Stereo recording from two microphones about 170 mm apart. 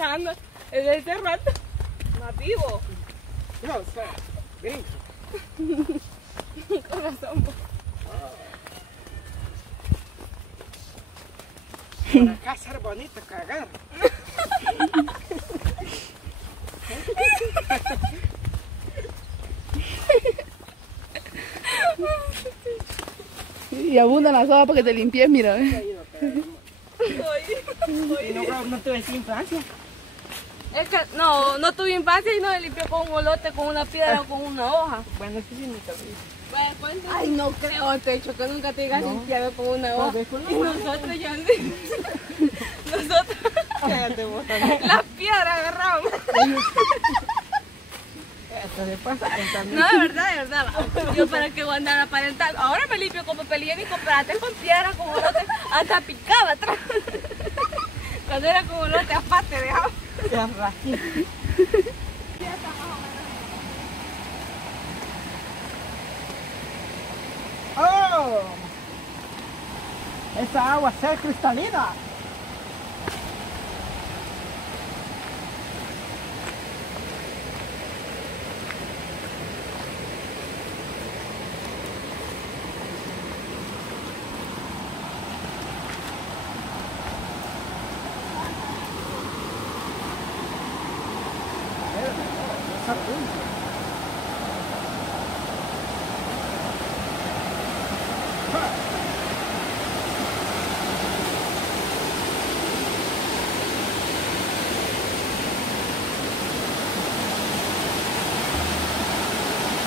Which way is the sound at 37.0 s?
15° right (ahead or behind).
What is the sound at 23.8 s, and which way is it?
Speech, 50° right (ahead or behind).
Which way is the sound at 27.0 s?
5° right (ahead or behind).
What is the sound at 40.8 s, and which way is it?
Speech, centre (ahead or behind).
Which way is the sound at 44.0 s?
15° left (ahead or behind).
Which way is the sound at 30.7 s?
20° left (ahead or behind).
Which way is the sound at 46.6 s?
Centre (ahead or behind).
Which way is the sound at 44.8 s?
5° right (ahead or behind).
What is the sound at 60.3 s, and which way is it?
Speech, 20° right (ahead or behind).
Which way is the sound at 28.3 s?
10° right (ahead or behind).